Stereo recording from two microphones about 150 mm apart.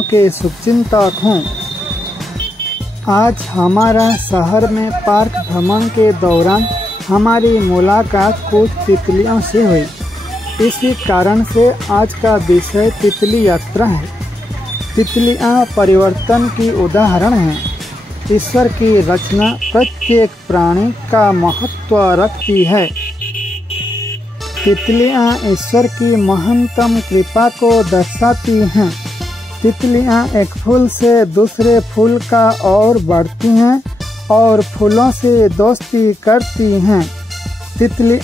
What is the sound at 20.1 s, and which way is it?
Speech, 5° left (ahead or behind).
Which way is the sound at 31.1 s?
20° left (ahead or behind).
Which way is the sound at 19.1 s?
Centre (ahead or behind).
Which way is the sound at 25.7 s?
20° left (ahead or behind).